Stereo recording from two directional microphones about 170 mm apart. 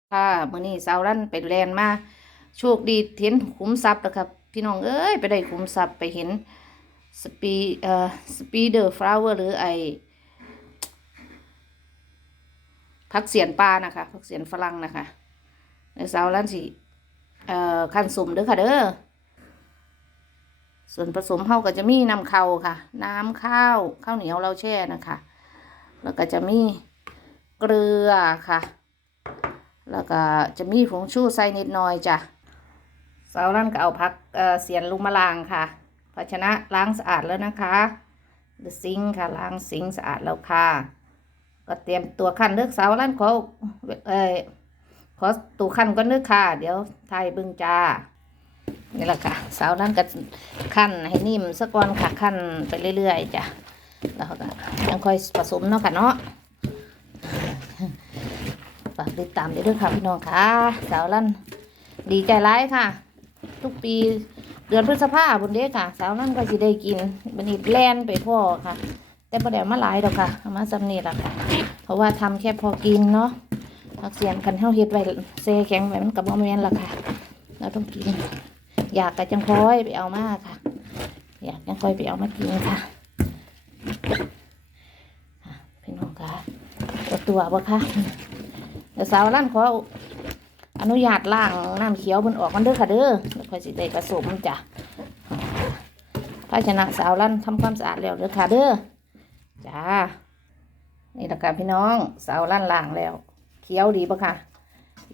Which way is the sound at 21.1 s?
10° left (ahead or behind).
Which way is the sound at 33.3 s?
10° left (ahead or behind).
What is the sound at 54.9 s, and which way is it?
A woman's voice, 5° right (ahead or behind).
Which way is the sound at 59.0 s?
Centre (ahead or behind).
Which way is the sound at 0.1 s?
5° left (ahead or behind).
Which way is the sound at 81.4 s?
5° right (ahead or behind).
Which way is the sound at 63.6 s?
5° right (ahead or behind).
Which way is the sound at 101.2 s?
5° right (ahead or behind).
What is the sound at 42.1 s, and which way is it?
Speech, 10° left (ahead or behind).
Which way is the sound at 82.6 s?
10° right (ahead or behind).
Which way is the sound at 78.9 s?
Centre (ahead or behind).